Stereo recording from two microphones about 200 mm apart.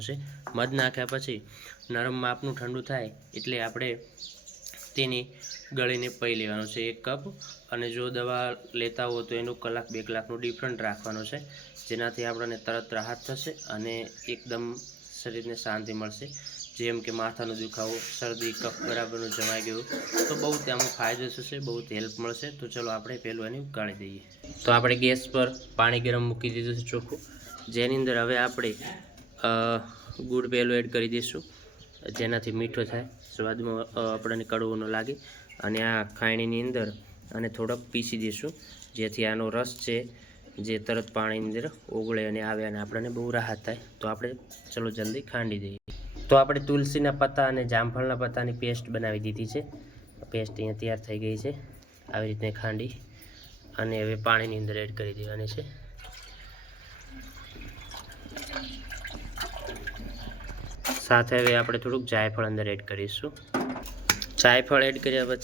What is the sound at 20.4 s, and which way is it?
Speech, 10° left (ahead or behind).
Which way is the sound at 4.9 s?
5° left (ahead or behind).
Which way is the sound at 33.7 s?
45° right (ahead or behind).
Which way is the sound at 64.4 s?
5° left (ahead or behind).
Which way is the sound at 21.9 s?
10° left (ahead or behind).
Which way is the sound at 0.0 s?
5° left (ahead or behind).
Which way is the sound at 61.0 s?
10° left (ahead or behind).